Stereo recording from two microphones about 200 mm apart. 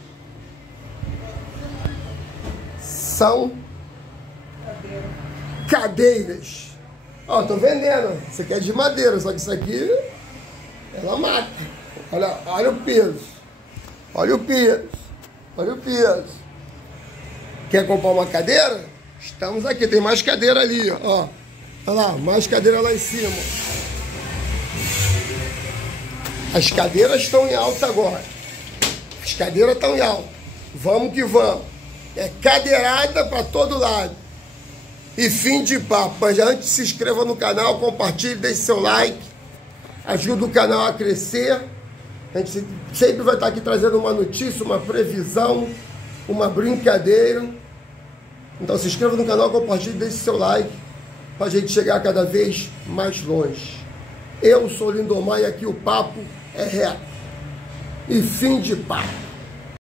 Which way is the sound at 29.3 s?
Centre (ahead or behind).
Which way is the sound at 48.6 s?
Centre (ahead or behind).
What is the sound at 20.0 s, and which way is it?
A man's voice, centre (ahead or behind).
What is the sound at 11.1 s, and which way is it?
A man's voice, 45° right (ahead or behind).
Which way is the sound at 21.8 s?
35° right (ahead or behind).